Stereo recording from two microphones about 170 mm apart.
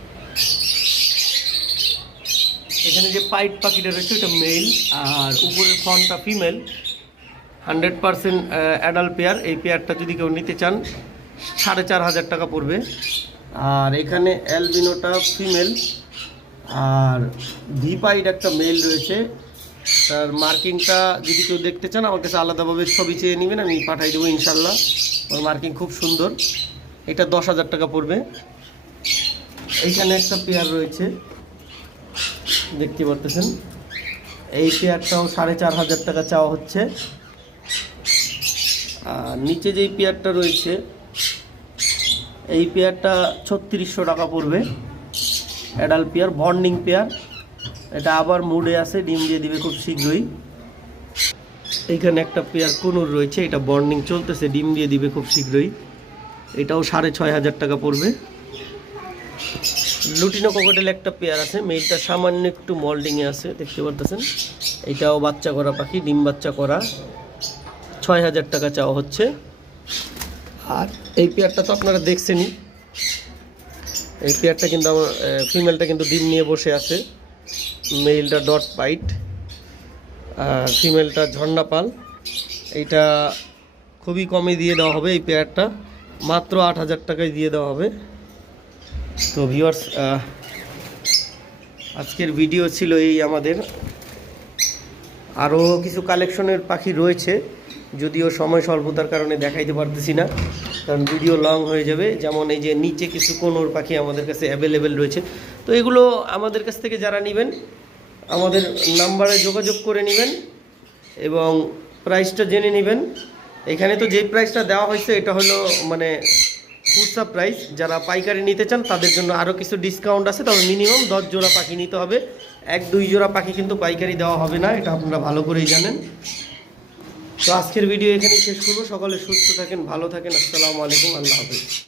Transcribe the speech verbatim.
এখানে যে পাইট পাখিটা রয়েছে ওটা মেল, আর উপরের ফনটা female. Hundred percent adult pair. এই পেয়ারটা যদি কেউ নিতে চান সাড়ে চার হাজার টাকা পড়বে। আর এখানে অ্যালবিনোটা ফিমেল, আর ভি পাইট একটা মেল রয়েছে। তার মার্কিংটা যদি কেউ দেখতে চান আমার কাছে আলাদাভাবে ছবি চেয়ে নেবেন, আমি পাঠাই দেবো ইনশাল্লাহ। ওর মার্কিং খুব সুন্দর। এটা দশ হাজার টাকা পড়বে। এইখানে একটা পেয়ার রয়েছে দেখতে পারতেছেন, এই পেয়ারটাও সাড়ে চার হাজার টাকা চাওয়া হচ্ছে। আর নিচে যেই পেয়ারটা রয়েছে এই পেয়ারটা ছত্রিশশো টাকা পড়বে। Adult pair, bonding pair. এটা আবার মুডে আছে, ডিম দিয়ে দিবে খুব শীঘ্রই। এইখানে একটা পেয়ার কুনুর রয়েছে, এটা বন্ডিং চলতেছে, ডিম দিয়ে দিবে খুব শীঘ্রই। এটাও সাড়ে ছয় হাজার টাকা পড়বে। লুটিনো ককটেল একটা পেয়ার আছে, মেলটা সামান্য একটু মল্ডিংয়ে আছে দেখতে পারতেছেন। এটাও বাচ্চা করা পাখি, ডিম বাচ্চা করা, ছয় হাজার টাকা চাওয়া হচ্ছে। আর এই পেয়ারটা তো আপনারা দেখছেনই, এই পেয়ারটা কিন্তু আমার ফিমেলটা কিন্তু ডিম নিয়ে বসে আছে। মেলটা ডট পাইট আর ফিমেলটা ঝর্ণা পাল। এইটা খুবই কমে দিয়ে দেওয়া হবে, এই পেয়ারটা মাত্র আট হাজার টাকায় দিয়ে দেওয়া হবে। তো ভিউয়ার্স, আজকের ভিডিও ছিল এই। আমাদের আরও কিছু কালেকশনের পাখি রয়েছে, যদিও সময় স্বল্পতার কারণে দেখাইতে পারতেছি না, কারণ ভিডিও লং হয়ে যাবে। যেমন এই যে নিচে কিছু কোনোর পাখি আমাদের কাছে অ্যাভেলেবেল রয়েছে। তো এগুলো আমাদের কাছ থেকে যারা নেবেন আমাদের নাম্বারে যোগাযোগ করে নেবেন এবং প্রাইসটা জেনে নেবেন। এখানে তো যে প্রাইসটা দেওয়া হয়েছে এটা হলো মানে খুচরা প্রাইস। যারা পাইকারি নিতে চান তাদের জন্য আরও কিছু ডিসকাউন্ট আছে, তবে মিনিমাম দশ জোড়া পাখি নিতে হবে। এক দুই জোড়া পাখি কিন্তু পাইকারি দেওয়া হবে না, এটা আপনারা ভালো করেই জানেন। তো আজকের ভিডিও এখানেই শেষ করবো। সকলে সুস্থ থাকেন, ভালো থাকেন। আসসালামু আলাইকুম, আল্লাহ হাফেজ।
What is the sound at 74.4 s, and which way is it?
Speech, 20° right (ahead or behind).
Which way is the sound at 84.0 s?
Centre (ahead or behind).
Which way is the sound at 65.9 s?
5° left (ahead or behind).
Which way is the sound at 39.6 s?
10° right (ahead or behind).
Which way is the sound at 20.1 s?
25° right (ahead or behind).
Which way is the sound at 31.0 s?
20° right (ahead or behind).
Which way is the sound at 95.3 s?
15° left (ahead or behind).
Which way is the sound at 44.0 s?
15° right (ahead or behind).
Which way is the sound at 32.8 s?
30° right (ahead or behind).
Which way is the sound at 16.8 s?
15° right (ahead or behind).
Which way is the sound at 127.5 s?
10° left (ahead or behind).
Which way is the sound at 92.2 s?
5° right (ahead or behind).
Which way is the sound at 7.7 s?
5° right (ahead or behind).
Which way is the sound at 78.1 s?
15° right (ahead or behind).